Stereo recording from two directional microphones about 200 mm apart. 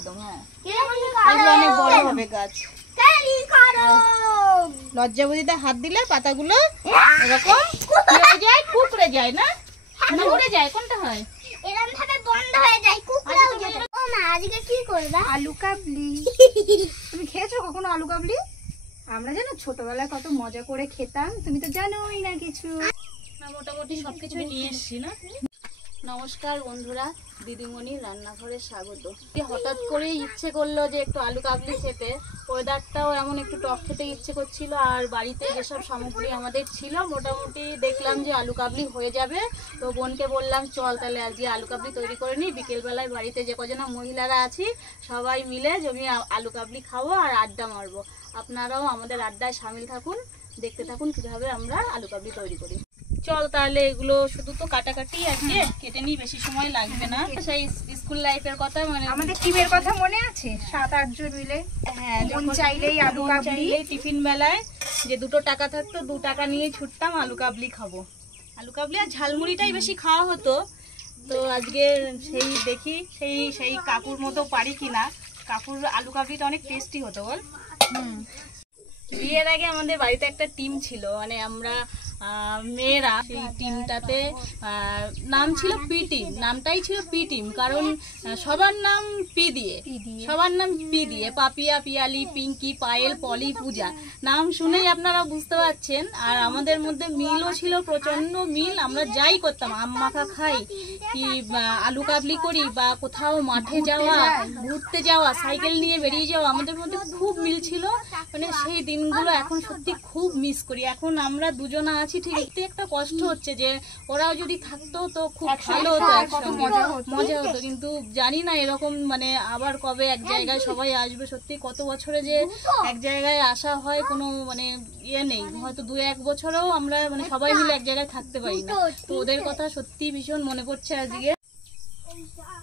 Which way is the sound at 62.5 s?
15° left (ahead or behind).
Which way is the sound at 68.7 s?
35° right (ahead or behind).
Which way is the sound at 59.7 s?
Centre (ahead or behind).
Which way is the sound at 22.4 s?
15° right (ahead or behind).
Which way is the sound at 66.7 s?
20° right (ahead or behind).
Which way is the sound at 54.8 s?
25° right (ahead or behind).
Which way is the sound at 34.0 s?
20° right (ahead or behind).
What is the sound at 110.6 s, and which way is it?
Speech, 15° right (ahead or behind).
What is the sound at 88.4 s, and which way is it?
A woman's voice, 20° right (ahead or behind).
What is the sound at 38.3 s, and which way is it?
Speech, 20° right (ahead or behind).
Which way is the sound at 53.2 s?
5° right (ahead or behind).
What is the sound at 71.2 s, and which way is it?
A child's voice, 20° right (ahead or behind).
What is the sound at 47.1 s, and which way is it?
A woman's voice, 15° right (ahead or behind).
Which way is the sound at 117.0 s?
20° right (ahead or behind).